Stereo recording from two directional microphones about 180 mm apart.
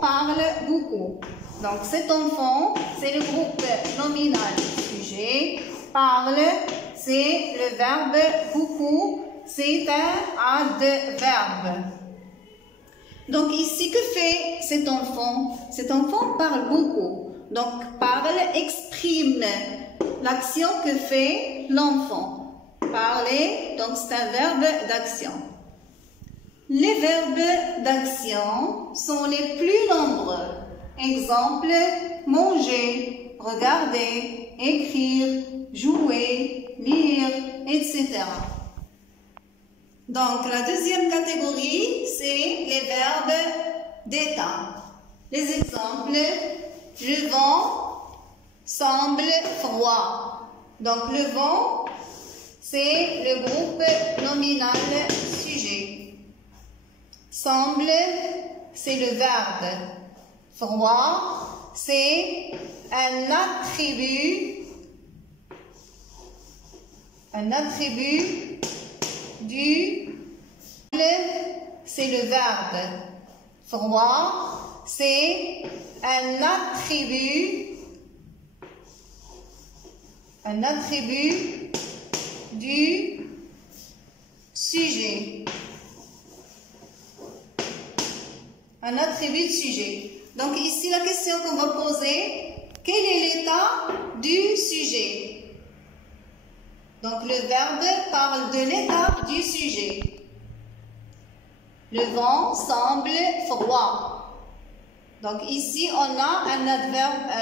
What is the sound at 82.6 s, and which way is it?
A woman's voice, 50° right (ahead or behind).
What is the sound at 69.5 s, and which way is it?
A woman's voice, 50° right (ahead or behind).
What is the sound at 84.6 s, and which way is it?
A woman's voice, 50° right (ahead or behind).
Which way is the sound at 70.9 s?
50° right (ahead or behind).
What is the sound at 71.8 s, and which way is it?
A woman's voice, 50° right (ahead or behind).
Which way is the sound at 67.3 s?
50° right (ahead or behind).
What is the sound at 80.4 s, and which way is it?
A woman's voice, 50° right (ahead or behind).